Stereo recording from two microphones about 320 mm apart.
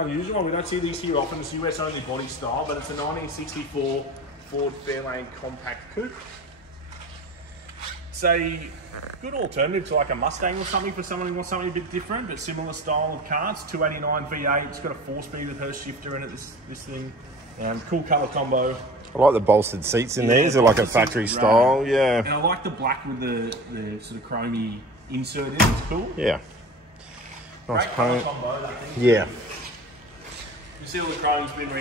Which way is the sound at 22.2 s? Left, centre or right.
Right.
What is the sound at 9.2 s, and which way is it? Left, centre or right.
Speech, right.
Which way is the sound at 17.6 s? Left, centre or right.
Right.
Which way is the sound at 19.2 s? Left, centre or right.
Centre.